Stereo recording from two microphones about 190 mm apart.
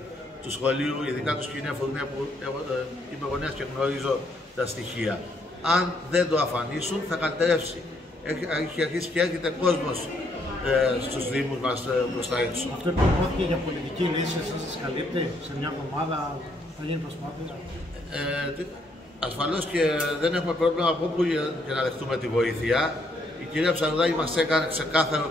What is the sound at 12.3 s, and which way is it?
A man's voice, 5° right (ahead or behind).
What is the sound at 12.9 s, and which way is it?
Speech, 25° right (ahead or behind).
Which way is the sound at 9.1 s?
Centre (ahead or behind).